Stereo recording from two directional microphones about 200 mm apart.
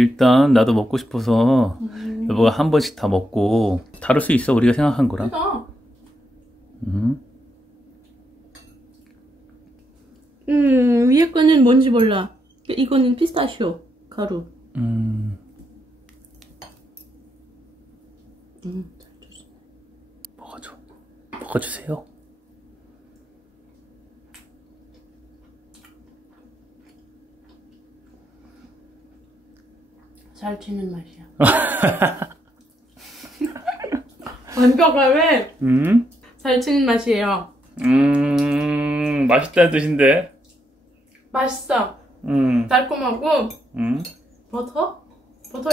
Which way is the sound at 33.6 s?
15° right (ahead or behind).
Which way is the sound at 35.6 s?
10° right (ahead or behind).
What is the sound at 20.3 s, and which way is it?
Whispering, 5° right (ahead or behind).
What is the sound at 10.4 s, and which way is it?
Speech, 10° right (ahead or behind).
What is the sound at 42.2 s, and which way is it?
Speech, 5° right (ahead or behind).